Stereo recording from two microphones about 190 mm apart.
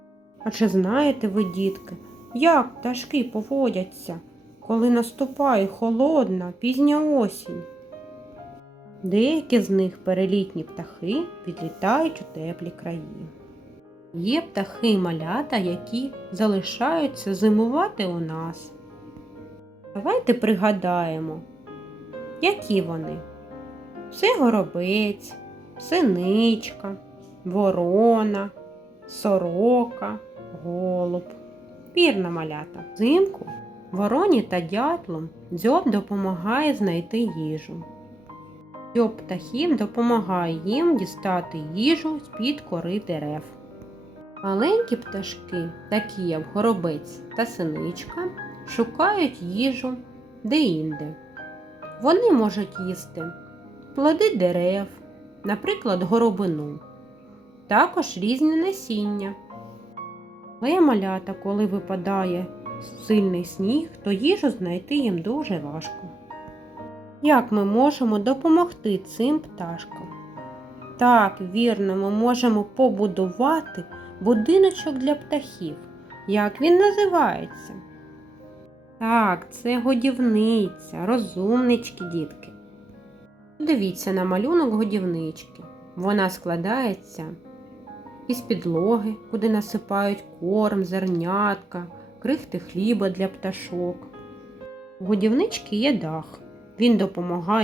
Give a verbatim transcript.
А чи знаєте ви, дітки, як пташки поводяться, коли наступає холодна пізня осінь? Деякі з них, перелітні птахи, відлітають у теплі краї. Є птахи-малята, які залишаються зимувати у нас. Давайте пригадаємо, які вони. Це горобець, синичка, ворона, сорока, голуб. Вірно, малята. Взимку вороні та дятлам дзьоб допомагає знайти їжу. Дзьоб птахів допомагає їм дістати їжу з-під кори дерев. Маленькі пташки, такі як горобець та синичка, шукають їжу де-інде. Вони можуть їсти плоди дерев, наприклад, горобину, також різні насіння. Але малята, коли випадає сильний сніг, то їжу знайти їм дуже важко. Як ми можемо допомогти цим пташкам? Так, вірно, ми можемо побудувати будиночок для птахів. Як він називається? Так, це годівниця, розумнички, дітки. Дивіться на малюнок годівнички. Вона складається із підлоги, куди насипають корм, зернятка, крихти хліба для пташок. У годівнички є дах. Він допомагає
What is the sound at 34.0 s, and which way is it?
Speech, 5° right (ahead or behind).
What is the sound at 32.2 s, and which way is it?
Speech, 5° right (ahead or behind).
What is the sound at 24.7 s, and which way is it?
Speech, 30° left (ahead or behind).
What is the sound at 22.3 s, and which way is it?
Speech, 35° left (ahead or behind).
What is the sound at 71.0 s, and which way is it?
Speech, 10° right (ahead or behind).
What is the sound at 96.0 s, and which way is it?
Speech, centre (ahead or behind).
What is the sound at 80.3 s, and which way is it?
Speech, 10° left (ahead or behind).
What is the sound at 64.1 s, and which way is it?
Speech, 10° right (ahead or behind).